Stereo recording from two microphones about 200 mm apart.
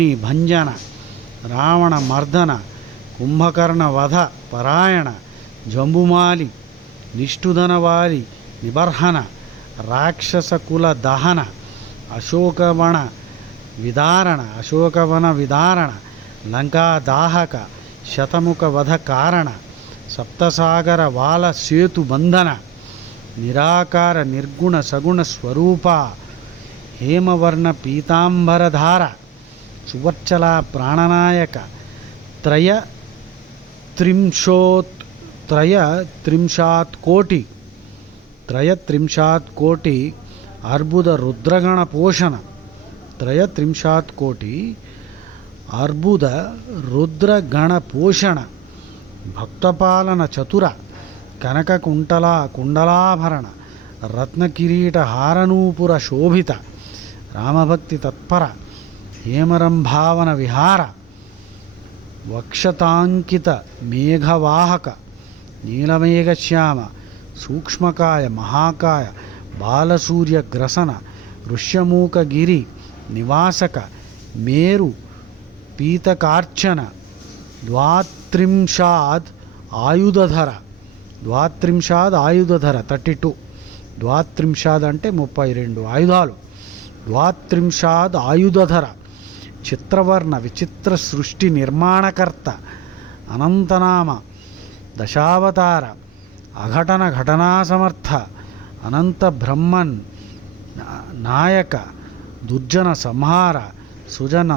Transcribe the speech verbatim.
భంజన రావణ మర్దన కుంభకర్ణ వధ పరాయణ జంబుమాలి నిష్ఠుధనవాలి నిబర్హన రాక్షసకుల దహన అశోకవన విదారణ అశోకవన విదారణ లంకాదాహక శతముఖ వధ కారణ సప్తసాగర వాల సేతు బంధన నిరాకార నిర్గుణ సగుణ స్వరూప హేమవర్ణ పీతాంబరధార సువర్చల ప్రాణనాయక త్రయ త్రింశోత్ త్రయ త్రింశాత్ కోటి త్రయ త్రింశాత్ కోటి అర్బుద రుద్రగణ పోషణ త్రయ త్రింశాత్ కోటి అర్బుద రుద్రగణ పోషణ భక్తపాలన చతుర కనక కుంటల కుండలాభరణ రత్నకిరీట హారనూపుర శోభిత రామభక్తి తత్పర హేమరంభావన విహార వక్షతాంకిత మేఘవాహక నీలమేఘశ్యామ సూక్ష్మకాయ మహాకాయ బాలసూర్యగ్రసన ఋష్యమూకగిరి నివాసక మేరు పీతకార్చన ద్వాత్రింశాద్ ఆయుధధర ద్వాత్రింశాద్ ఆయుధధర థర్టీ టూ ద్వాత్రింశాద్ అంటే ముప్పై రెండు ఆయుధాలు ద్వాత్రింశాద్ ఆయుధధర చిత్రవర్ణ విచిత్ర సృష్టి నిర్మాణకర్త అనంతనామ దశావతార అఘటన ఘటనాసమర్థ అనంత బ్రహ్మన్ నాయక దుర్జన సంహార సుజన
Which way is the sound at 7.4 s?
40° right (ahead or behind).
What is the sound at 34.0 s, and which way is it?
Speech, 45° right (ahead or behind).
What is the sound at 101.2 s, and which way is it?
A man's voice, 45° right (ahead or behind).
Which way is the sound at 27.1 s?
35° right (ahead or behind).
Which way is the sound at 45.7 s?
40° right (ahead or behind).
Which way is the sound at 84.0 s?
45° right (ahead or behind).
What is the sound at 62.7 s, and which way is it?
A man's voice, 40° right (ahead or behind).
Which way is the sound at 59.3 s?
50° right (ahead or behind).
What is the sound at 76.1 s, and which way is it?
A man's voice, 40° right (ahead or behind).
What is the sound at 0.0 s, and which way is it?
Speech, 35° right (ahead or behind).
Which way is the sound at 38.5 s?
40° right (ahead or behind).